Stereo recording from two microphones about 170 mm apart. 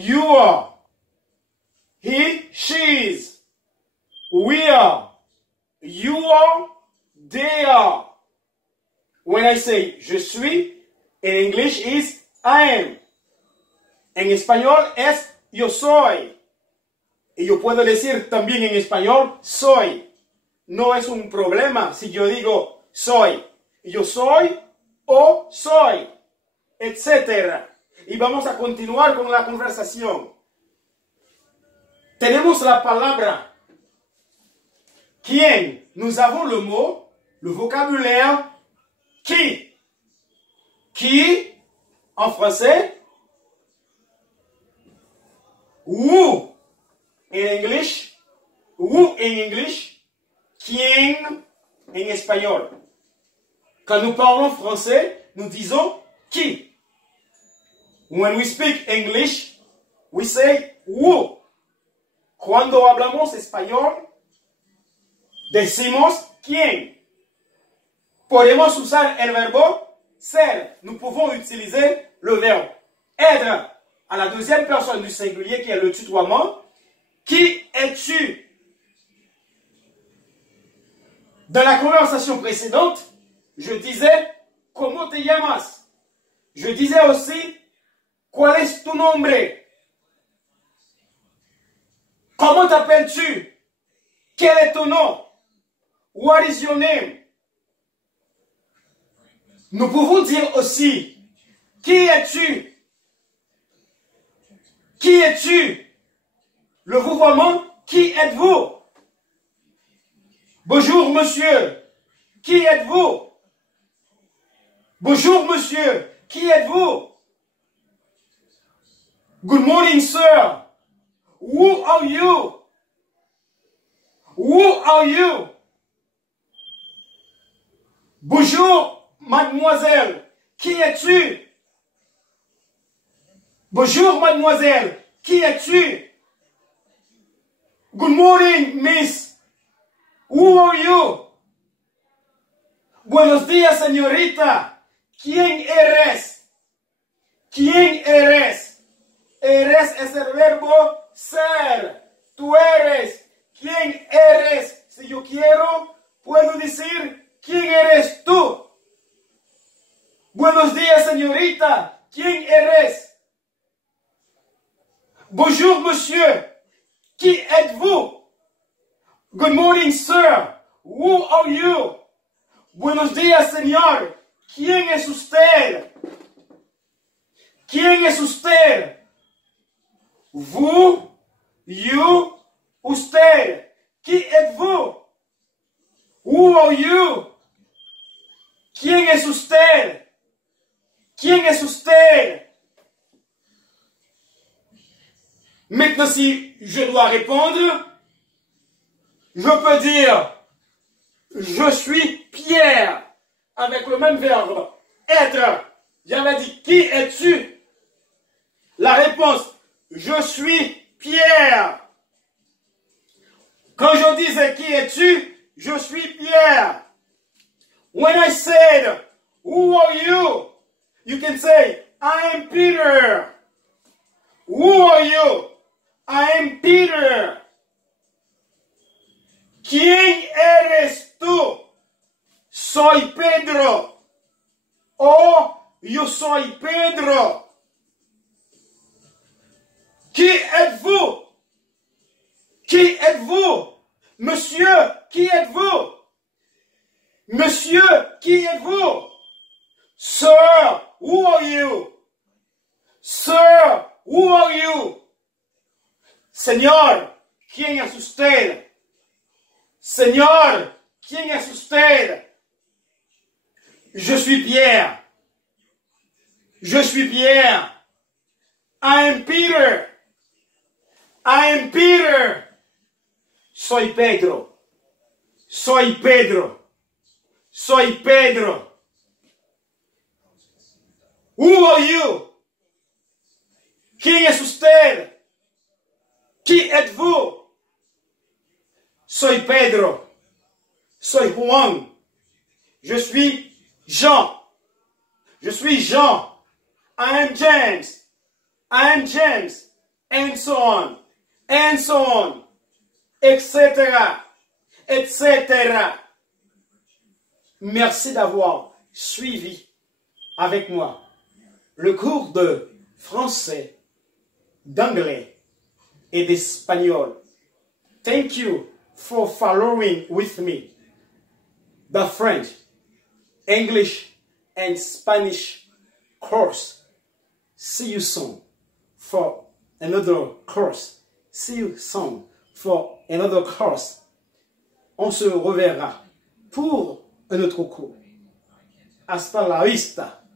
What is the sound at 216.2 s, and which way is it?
A man's voice, 15° right (ahead or behind).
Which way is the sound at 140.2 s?
15° right (ahead or behind).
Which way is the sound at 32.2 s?
30° right (ahead or behind).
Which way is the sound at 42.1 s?
15° right (ahead or behind).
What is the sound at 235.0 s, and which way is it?
A man's voice, 15° right (ahead or behind).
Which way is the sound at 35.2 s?
20° right (ahead or behind).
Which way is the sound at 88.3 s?
15° right (ahead or behind).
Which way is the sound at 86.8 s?
15° right (ahead or behind).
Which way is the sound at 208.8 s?
20° right (ahead or behind).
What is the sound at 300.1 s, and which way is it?
A man's voice, 10° right (ahead or behind).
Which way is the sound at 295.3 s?
15° right (ahead or behind).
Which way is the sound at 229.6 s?
15° right (ahead or behind).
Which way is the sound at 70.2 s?
15° right (ahead or behind).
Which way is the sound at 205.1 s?
25° right (ahead or behind).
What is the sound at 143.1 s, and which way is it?
A man's voice, 20° right (ahead or behind).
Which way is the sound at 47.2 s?
15° right (ahead or behind).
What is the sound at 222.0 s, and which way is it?
A man's voice, 10° right (ahead or behind).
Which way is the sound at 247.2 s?
20° right (ahead or behind).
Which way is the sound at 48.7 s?
15° right (ahead or behind).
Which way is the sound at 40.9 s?
15° right (ahead or behind).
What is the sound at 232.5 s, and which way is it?
A man's voice, 15° right (ahead or behind).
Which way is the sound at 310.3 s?
15° right (ahead or behind).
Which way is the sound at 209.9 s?
10° right (ahead or behind).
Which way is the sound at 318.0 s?
20° right (ahead or behind).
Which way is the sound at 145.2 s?
20° right (ahead or behind).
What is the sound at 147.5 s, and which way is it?
A woman's voice, 15° right (ahead or behind).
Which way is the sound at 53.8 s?
25° right (ahead or behind).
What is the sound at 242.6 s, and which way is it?
A woman's voice, 25° right (ahead or behind).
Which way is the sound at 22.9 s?
10° right (ahead or behind).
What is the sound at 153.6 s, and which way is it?
A man's voice, 20° right (ahead or behind).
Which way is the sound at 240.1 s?
20° right (ahead or behind).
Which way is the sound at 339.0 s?
15° right (ahead or behind).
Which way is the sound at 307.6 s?
20° right (ahead or behind).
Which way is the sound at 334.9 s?
15° right (ahead or behind).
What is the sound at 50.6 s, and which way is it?
Speech, 15° right (ahead or behind).